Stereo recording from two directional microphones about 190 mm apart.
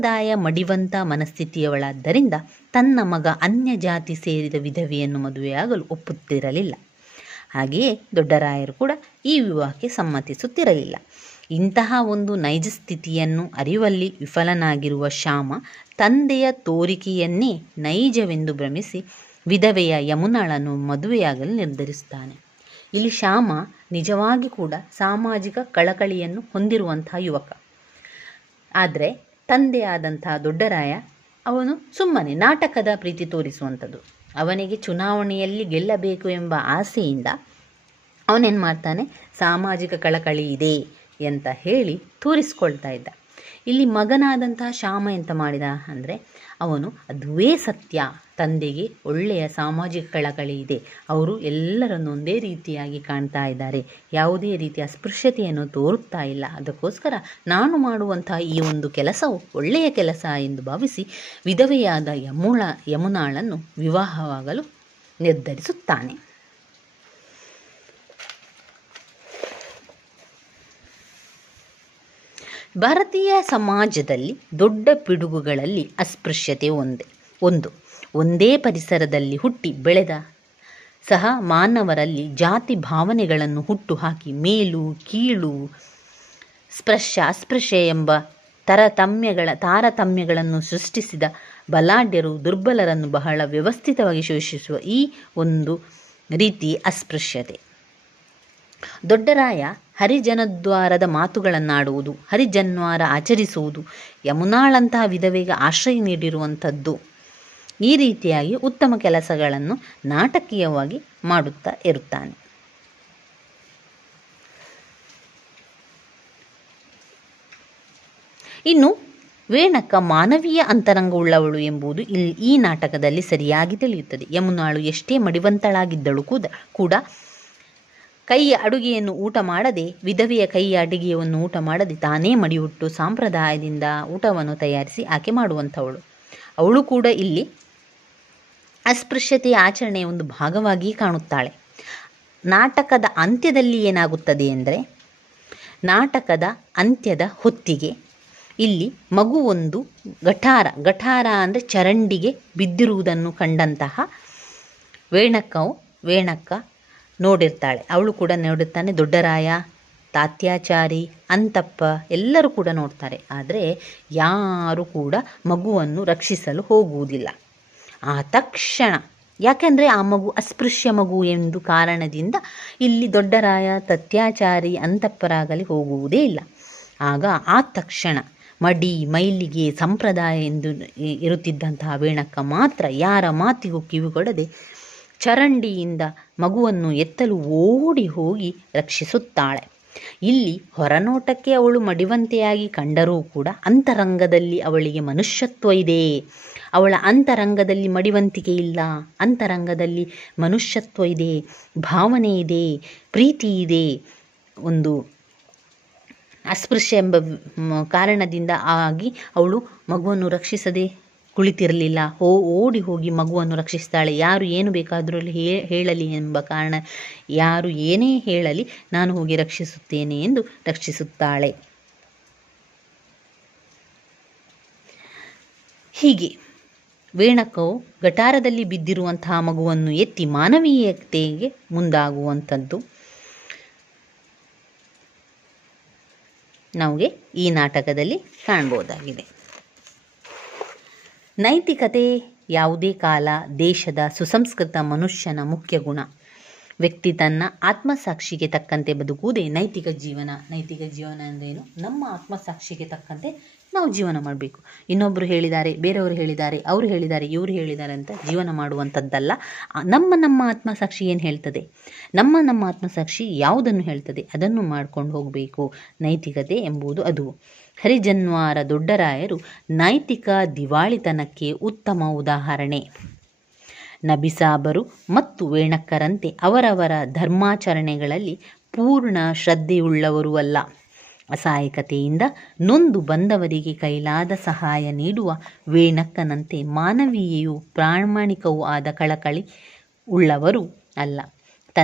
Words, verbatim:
ದಾಯ ಮಡಿವಂತ ಮನಸ್ಥಿತಿಯವಳಾದ್ದರಿಂದ ತನ್ನ ಮಗ ಅನ್ಯ ಜಾತಿ ಸೇರಿದ ವಿಧವೆಯನ್ನು ಮದುವೆಯಾಗಲು ಒಪ್ಪುತ್ತಿರಲಿಲ್ಲ. ಹಾಗೆಯೇ ದೊಡ್ಡರಾಯರು ಕೂಡ ಈ ವಿವಾಹಕ್ಕೆ ಸಮ್ಮತಿಸುತ್ತಿರಲಿಲ್ಲ. ಇಂತಹ ಒಂದು ನೈಜ ಸ್ಥಿತಿಯನ್ನು ಅರಿವಲ್ಲಿ ವಿಫಲನಾಗಿರುವ ಶ್ಯಾಮ ತಂದೆಯ ತೋರಿಕೆಯನ್ನೇ ನೈಜವೆಂದು ಭ್ರಮಿಸಿ ವಿಧವೆಯ ಯಮುನಾಳನ್ನು ಮದುವೆಯಾಗಲು ನಿರ್ಧರಿಸುತ್ತಾನೆ. ಇಲ್ಲಿ ಶ್ಯಾಮ ನಿಜವಾಗಿ ಕೂಡ ಸಾಮಾಜಿಕ ಕಳಕಳಿಯನ್ನು ಹೊಂದಿರುವಂತಹ ಯುವಕ. ಆದರೆ ತಂದೆಯಾದಂತಹ ದೊಡ್ಡರಾಯ ಅವನು ಸುಮ್ಮನೆ ನಾಟಕದ ಪ್ರೀತಿ ತೋರಿಸುವಂಥದ್ದು. ಅವನಿಗೆ ಚುನಾವಣೆಯಲ್ಲಿ ಗೆಲ್ಲಬೇಕು ಎಂಬ ಆಸೆಯಿಂದ ಅವನೇನು ಮಾಡ್ತಾನೆ, ಸಾಮಾಜಿಕ ಕಳಕಳಿ ಇದೆ ಅಂತ ಹೇಳಿ ತೋರಿಸ್ಕೊಳ್ತಾ ಇದ್ದ. ಇಲ್ಲಿ ಮಗನಾದಂತಹ ಶ್ಯಾಮ ಎಂತ ಮಾಡಿದ ಅಂದರೆ, ಅವನು ಅದುವೇ ಸತ್ಯ, ತಂದೆಗೆ ಒಳ್ಳೆಯ ಸಾಮಾಜಿಕ ಕಳಕಳಿ ಇದೆ, ಅವರು ಎಲ್ಲರನ್ನು ಒಂದೇ ರೀತಿಯಾಗಿ ಕಾಣ್ತಾ ಇದ್ದಾರೆ, ಯಾವುದೇ ರೀತಿಯ ಅಸ್ಪೃಶ್ಯತೆಯನ್ನು ತೋರುತ್ತಾ ಇಲ್ಲ, ಅದಕ್ಕೋಸ್ಕರ ನಾನು ಮಾಡುವಂತಹ ಈ ಒಂದು ಕೆಲಸವು ಒಳ್ಳೆಯ ಕೆಲಸ ಎಂದು ಭಾವಿಸಿ ವಿಧವೆಯಾದ ಯಮುಳ ಯಮುನಾಳನ್ನು ವಿವಾಹವಾಗಲು ನಿರ್ಧರಿಸುತ್ತಾನೆ. ಭಾರತೀಯ ಸಮಾಜದಲ್ಲಿ ದೊಡ್ಡ ಪಿಡುಗುಗಳಲ್ಲಿ ಅಸ್ಪೃಶ್ಯತೆ ಒಂದೇ ಒಂದು ಒಂದೇ ಪರಿಸರದಲ್ಲಿ ಹುಟ್ಟಿ ಬೆಳೆದ ಸಹ ಮಾನವರಲ್ಲಿ ಜಾತಿ ಭಾವನೆಗಳನ್ನು ಹುಟ್ಟು ಹಾಕಿ ಮೇಲು ಕೀಳು ಸ್ಪರ್ಶ ಅಸ್ಪೃಶ್ಯ ಎಂಬ ತಾರತಮ್ಯಗಳ ತಾರತಮ್ಯಗಳನ್ನು ಸೃಷ್ಟಿಸಿದ ಬಲಾಢ್ಯರು ದುರ್ಬಲರನ್ನು ಬಹಳ ವ್ಯವಸ್ಥಿತವಾಗಿ ಶೋಷಿಸುವ ಈ ಒಂದು ರೀತಿ ಅಸ್ಪೃಶ್ಯತೆ. ದೊಡ್ಡರಾಯ ಹರಿಜನದ್ವಾರದ ಮಾತುಗಳನ್ನಾಡುವುದು, ಹರಿಜನ್ವಾರ ಆಚರಿಸುವುದು, ಯಮುನಾಳಂತಹ ವಿಧವೆಗೆ ಆಶ್ರಯ ನೀಡಿರುವಂಥದ್ದು, ಈ ರೀತಿಯಾಗಿ ಉತ್ತಮ ಕೆಲಸಗಳನ್ನು ನಾಟಕೀಯವಾಗಿ ಮಾಡುತ್ತಾ ಇರುತ್ತಾನೆ. ಇನ್ನು ವೇಣಕ ಮಾನವೀಯ ಅಂತರಂಗವುಳ್ಳವಳು ಎಂಬುದು ಇಲ್ಲಿ ಈ ನಾಟಕದಲ್ಲಿ ಸರಿಯಾಗಿ ತಿಳಿಯುತ್ತದೆ. ಯಮುನಾಳು ಎಷ್ಟೇ ಮಡಿವಂತಳಾಗಿದ್ದಳು ಕೂಡ ಕೂಡ ಕೈಯ ಅಡುಗೆಯನ್ನು ಊಟ ಮಾಡದೆ, ವಿಧವೆಯ ಕೈಯ ಅಡುಗೆಯನ್ನು ಊಟ ಮಾಡದೆ ತಾನೇ ಮಡಿಯುಟ್ಟು ಸಾಂಪ್ರದಾಯದಿಂದ ಊಟವನ್ನು ತಯಾರಿಸಿ ಆಕೆ ಮಾಡುವಂಥವಳು. ಅವಳು ಕೂಡ ಇಲ್ಲಿ ಅಸ್ಪೃಶ್ಯತೆಯ ಆಚರಣೆಯ ಒಂದು ಭಾಗವಾಗಿ ಕಾಣುತ್ತಾಳೆ. ನಾಟಕದ ಅಂತ್ಯದಲ್ಲಿ ಏನಾಗುತ್ತದೆ ಎಂದರೆ, ನಾಟಕದ ಅಂತ್ಯದ ಹೊತ್ತಿಗೆ ಇಲ್ಲಿ ಮಗುವೊಂದು ಗಠಾರ ಗಠಾರ ಅಂದರೆ ಚರಂಡಿಗೆ ಬಿದ್ದಿರುವುದನ್ನು ಕಂಡಂತಹ ವೇಣಕ್ಕವು ವೇಣಕ್ಕ ನೋಡಿರ್ತಾಳೆ. ಅವಳು ಕೂಡ ನೋಡುತ್ತಾನೆ, ದೊಡ್ಡರಾಯ, ತಾತ್ಯಾಚಾರಿ, ಅಂತಪ್ಪ ಎಲ್ಲರೂ ಕೂಡ ನೋಡ್ತಾರೆ. ಆದರೆ ಯಾರೂ ಕೂಡ ಮಗುವನ್ನು ರಕ್ಷಿಸಲು ಹೋಗುವುದಿಲ್ಲ. ಆ ತಕ್ಷಣ, ಯಾಕೆಂದರೆ ಆ ಮಗು ಅಸ್ಪೃಶ್ಯ ಮಗು ಎಂದು ಕಾರಣದಿಂದ ಇಲ್ಲಿ ದೊಡ್ಡರಾಯ, ತಾತ್ಯಾಚಾರಿ, ಅಂತಪ್ಪರಾಗಲಿ ಹೋಗುವುದೇ ಇಲ್ಲ. ಆಗ ಆ ತಕ್ಷಣ ಮಡಿ ಮೈಲಿಗೆ ಸಂಪ್ರದಾಯ ಎಂದು ಇರುತ್ತಿದ್ದಂತಹ ವೇಣಕ್ಕ ಮಾತ್ರ ಯಾರ ಮಾತಿಗೂ ಕಿವಿಗೊಡದೆ ಚರಂಡಿಯಿಂದ ಮಗುವನ್ನು ಎತ್ತಲು ಓಡಿ ಹೋಗಿ ರಕ್ಷಿಸುತ್ತಾಳೆ. ಇಲ್ಲಿ ಹೊರನೋಟಕ್ಕೆ ಅವಳು ಮಡಿವಂತೆಯಾಗಿ ಕಂಡರೂ ಕೂಡ ಅಂತರಂಗದಲ್ಲಿ ಅವಳಿಗೆ ಮನುಷ್ಯತ್ವ ಇದೆ. ಅವಳ ಅಂತರಂಗದಲ್ಲಿ ಮಡಿವಂತಿಕೆ ಇಲ್ಲ, ಅಂತರಂಗದಲ್ಲಿ ಮನುಷ್ಯತ್ವ ಇದೆ, ಭಾವನೆ ಇದೆ, ಪ್ರೀತಿ ಇದೆ. ಒಂದು ಅಸ್ಪೃಶ್ಯ ಎಂಬ ಕಾರಣದಿಂದ ಆಗಿ ಅವಳು ಮಗುವನ್ನು ರಕ್ಷಿಸದೆ ಕುಳಿತಿರಲಿಲ್ಲ. ಹೋ ಓಡಿ ಹೋಗಿ ಮಗುವನ್ನು ರಕ್ಷಿಸ್ತಾಳೆ. ಯಾರು ಏನು ಬೇಕಾದರೂ ಹೇಳಲಿ ಎಂಬ ಕಾರಣ, ಯಾರು ಏನೇ ಹೇಳಲಿ ನಾನು ಹೋಗಿ ರಕ್ಷಿಸುತ್ತೇನೆ ಎಂದು ರಕ್ಷಿಸುತ್ತಾಳೆ. ಹೀಗೆ ವೇಣಕವು ಗಟಾರದಲ್ಲಿ ಬಿದ್ದಿರುವಂತಹ ಮಗುವನ್ನು ಎತ್ತಿ ಮಾನವೀಯತೆಗೆ ಮುಂದಾಗುವಂಥದ್ದು ನಮಗೆ ಈ ನಾಟಕದಲ್ಲಿ ಕಾಣ್ಬೋದಾಗಿದೆ. ನೈತಿಕತೆ ಯಾವುದೇ ಕಾಲ ದೇಶದ ಸುಸಂಸ್ಕೃತ ಮನುಷ್ಯನ ಮುಖ್ಯ ಗುಣ. ವ್ಯಕ್ತಿ ತನ್ನ ಆತ್ಮಸಾಕ್ಷಿಗೆ ತಕ್ಕಂತೆ ಬದುಕುವುದೇ ನೈತಿಕ ಜೀವನ. ನೈತಿಕ ಜೀವನ ಅಂದ್ರೇನು? ನಮ್ಮ ಆತ್ಮಸಾಕ್ಷಿಗೆ ತಕ್ಕಂತೆ ನಾವು ಜೀವನ ಮಾಡಬೇಕು. ಇನ್ನೊಬ್ಬರು ಹೇಳಿದ್ದಾರೆ, ಬೇರೆಯವರು ಹೇಳಿದ್ದಾರೆ, ಅವರು ಹೇಳಿದ್ದಾರೆ, ಇವರು ಹೇಳಿದ್ದಾರೆ ಅಂತ ಜೀವನ ಮಾಡುವಂಥದ್ದಲ್ಲ. ನಮ್ಮ ನಮ್ಮ ಆತ್ಮಸಾಕ್ಷಿ ಏನು ಹೇಳ್ತದೆ, ನಮ್ಮ ನಮ್ಮ ಆತ್ಮಸಾಕ್ಷಿ ಯಾವುದನ್ನು ಹೇಳ್ತದೆ ಅದನ್ನು ಮಾಡ್ಕೊಂಡು ಹೋಗಬೇಕು. ನೈತಿಕತೆ ಎಂಬುದು ಅದು. ಹರಿಜನ್ವಾರ ದೊಡ್ಡರಾಯರು ನೈತಿಕ ದಿವಾಳಿತನಕ್ಕೆ ಉತ್ತಮ ಉದಾಹರಣೆ. ನಬಿಸಾಬರು ಮತ್ತು ವೇಣಕ್ಕರಂತೆ ಅವರವರ ಧರ್ಮಾಚರಣೆಗಳಲ್ಲಿ ಪೂರ್ಣ ಶ್ರದ್ಧೆಯುಳ್ಳವರೂ ಅಲ್ಲ. ಅಸಹಾಯಕತೆಯಿಂದ ನೊಂದು ಬಂದವರಿಗೆ ಕೈಲಾದ ಸಹಾಯ ನೀಡುವ ವೇಣಕ್ಕನಂತೆ ಮಾನವೀಯೂ ಪ್ರಾಮಾಣಿಕವೂ ಆದ ಕಳಕಳಿ ಉಳ್ಳವರೂ ಅಲ್ಲ.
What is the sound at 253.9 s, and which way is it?
Speech, 5° right (ahead or behind).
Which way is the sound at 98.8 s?
Centre (ahead or behind).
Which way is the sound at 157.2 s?
Centre (ahead or behind).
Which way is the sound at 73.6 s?
5° left (ahead or behind).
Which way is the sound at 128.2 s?
Centre (ahead or behind).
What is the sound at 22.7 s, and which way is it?
A woman's voice, 15° right (ahead or behind).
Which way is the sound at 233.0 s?
5° left (ahead or behind).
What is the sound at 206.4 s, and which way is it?
Speech, 5° right (ahead or behind).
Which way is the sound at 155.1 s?
Centre (ahead or behind).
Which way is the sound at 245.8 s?
5° right (ahead or behind).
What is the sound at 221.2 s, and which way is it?
Speech, 15° right (ahead or behind).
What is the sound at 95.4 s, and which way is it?
Speech, 15° left (ahead or behind).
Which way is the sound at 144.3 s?
15° right (ahead or behind).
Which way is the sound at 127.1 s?
15° left (ahead or behind).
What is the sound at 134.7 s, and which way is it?
A woman's voice, 10° right (ahead or behind).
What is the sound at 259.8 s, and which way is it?
Speech, 5° left (ahead or behind).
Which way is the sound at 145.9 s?
5° right (ahead or behind).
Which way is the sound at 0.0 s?
Centre (ahead or behind).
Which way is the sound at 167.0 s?
Centre (ahead or behind).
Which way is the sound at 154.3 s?
10° left (ahead or behind).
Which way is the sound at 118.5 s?
5° left (ahead or behind).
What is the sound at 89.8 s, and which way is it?
Speech, 10° left (ahead or behind).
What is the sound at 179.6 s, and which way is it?
Speech, centre (ahead or behind).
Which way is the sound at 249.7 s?
25° right (ahead or behind).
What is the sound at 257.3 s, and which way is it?
Speech, centre (ahead or behind).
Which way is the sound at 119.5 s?
Centre (ahead or behind).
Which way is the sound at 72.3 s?
5° left (ahead or behind).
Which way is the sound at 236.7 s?
Centre (ahead or behind).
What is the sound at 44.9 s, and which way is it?
A woman's voice, 10° right (ahead or behind).